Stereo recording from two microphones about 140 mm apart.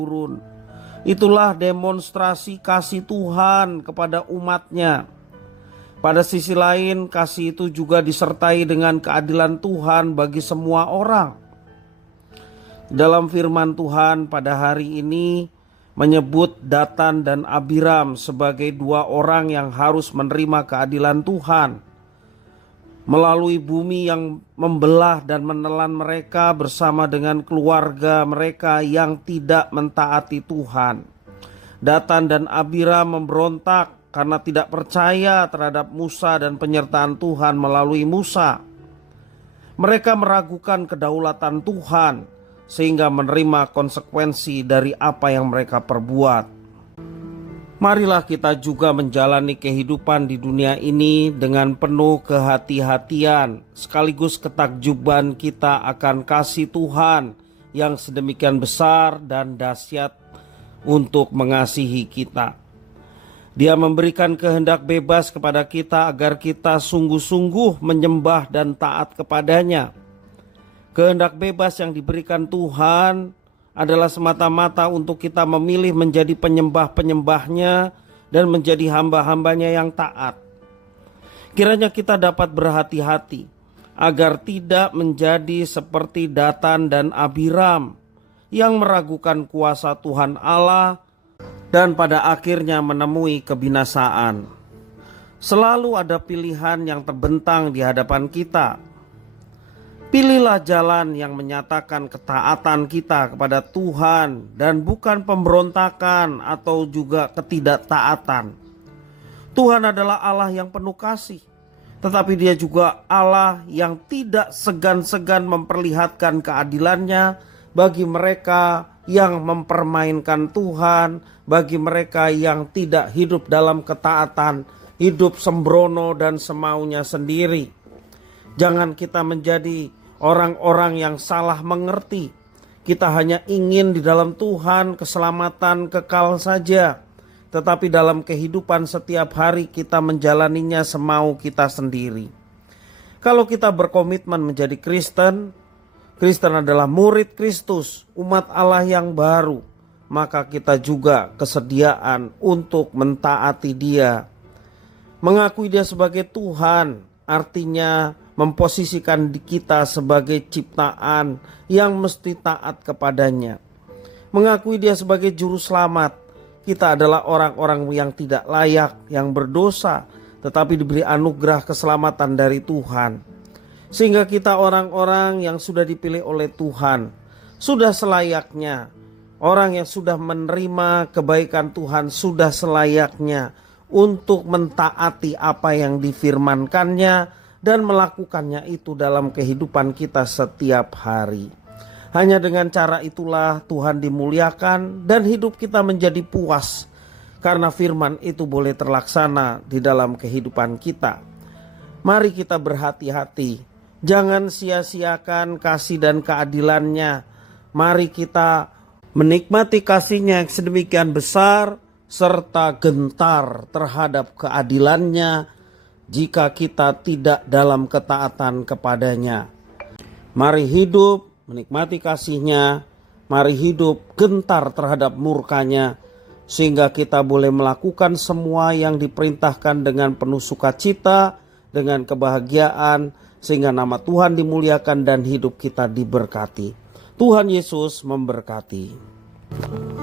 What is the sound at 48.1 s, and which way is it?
Speech, 45° right (ahead or behind).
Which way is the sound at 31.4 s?
55° right (ahead or behind).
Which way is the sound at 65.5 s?
70° right (ahead or behind).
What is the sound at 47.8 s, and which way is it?
A man's voice, 30° right (ahead or behind).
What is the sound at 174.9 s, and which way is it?
A man's voice, 40° right (ahead or behind).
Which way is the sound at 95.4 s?
55° right (ahead or behind).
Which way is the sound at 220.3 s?
25° right (ahead or behind).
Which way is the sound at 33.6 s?
60° right (ahead or behind).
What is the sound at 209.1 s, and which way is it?
A man's voice, 15° right (ahead or behind).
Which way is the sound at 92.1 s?
45° right (ahead or behind).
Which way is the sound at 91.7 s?
25° right (ahead or behind).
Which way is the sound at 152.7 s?
35° right (ahead or behind).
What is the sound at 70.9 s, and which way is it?
A man's voice, 70° right (ahead or behind).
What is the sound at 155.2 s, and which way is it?
A man's voice, 35° right (ahead or behind).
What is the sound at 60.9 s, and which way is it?
Speech, 80° right.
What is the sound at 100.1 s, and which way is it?
A man's voice, 55° right (ahead or behind).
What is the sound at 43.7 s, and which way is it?
Speech, 60° right (ahead or behind).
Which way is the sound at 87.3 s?
70° right (ahead or behind).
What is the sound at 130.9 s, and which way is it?
Speech, 35° right (ahead or behind).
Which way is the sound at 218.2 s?
35° right (ahead or behind).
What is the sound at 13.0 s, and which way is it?
Speech, 50° right (ahead or behind).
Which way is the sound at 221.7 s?
40° right (ahead or behind).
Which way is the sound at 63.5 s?
70° right (ahead or behind).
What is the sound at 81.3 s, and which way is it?
A man's voice, 70° right (ahead or behind).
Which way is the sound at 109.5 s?
55° right (ahead or behind).